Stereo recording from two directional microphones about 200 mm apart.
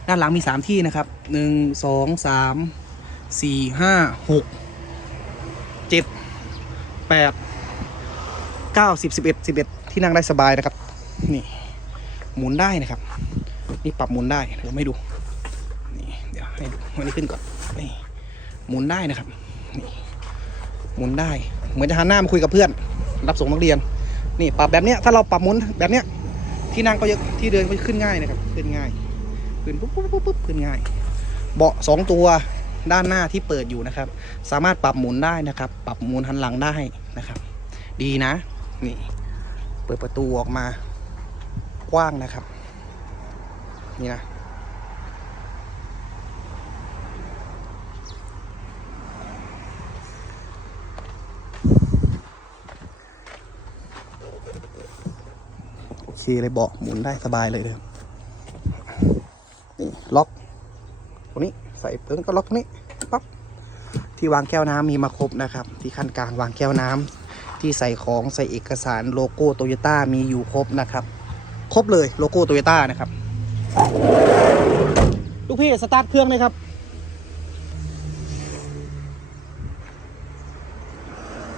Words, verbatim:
ด้านหลังมีสามที่นะครับหนึ่งสองสามสี่ห้าหกเจ็ดแปดเก้าสิบสิบเอ็ดสิบเอ็ดที่นั่งได้สบายนะครับนี่หมุนได้นะครับนี่ปรับหมุนได้เดี๋ยวไม่ดูนี่เดี๋ยวให้ดูวันนี้ขึ้นก่อนนี่หมุนได้นะครับนี่หมุนได้เหมือนจะหันหน้ามาคุยกับเพื่อนรับส่งนักเรียนนี่ปรับแบบเนี้ยถ้าเราปรับหมุนแบบเนี้ยที่นั่งก็เยอะที่เดินก็ขึ้นง่ายนะครับขึ้นง่ายขึ้นปุ๊บปุ๊บปุ๊บปุ๊บขึ้นง่ายเบาะสองตัวด้านหน้าที่เปิดอยู่นะครับสามารถปรับหมุนได้นะครับปรับหมุนหันหลังได้นะครับดีนะนี่เปิดประตูออกมากว้างนะครับนี่นะโอเคเลยเบาะหมุนได้สบายเลยเดิมนี่ล็อกตรงนี้ใส่เพิ่งก็ล็อกนี้ปั๊บที่วางแก้วน้ำมีมาครบนะครับที่ขั้นกลางวางแก้วน้ำที่ใส่ของใส่เอกสารโลโก้โตโยต้ามีอยู่ครบนะครับครบเลยโลโก้โตโยต้านะครับลูกพี่สตาร์ทเครื่องเลยครับ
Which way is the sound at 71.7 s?
20° left (ahead or behind).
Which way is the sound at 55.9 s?
15° left (ahead or behind).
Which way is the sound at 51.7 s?
15° right (ahead or behind).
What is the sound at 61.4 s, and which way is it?
Speech, 5° left (ahead or behind).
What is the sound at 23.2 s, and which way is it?
Speech, 10° right (ahead or behind).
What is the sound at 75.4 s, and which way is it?
Speech, 30° right (ahead or behind).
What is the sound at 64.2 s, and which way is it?
Speech, 10° left (ahead or behind).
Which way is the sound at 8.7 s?
5° left (ahead or behind).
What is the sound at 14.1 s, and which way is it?
Speech, 5° left (ahead or behind).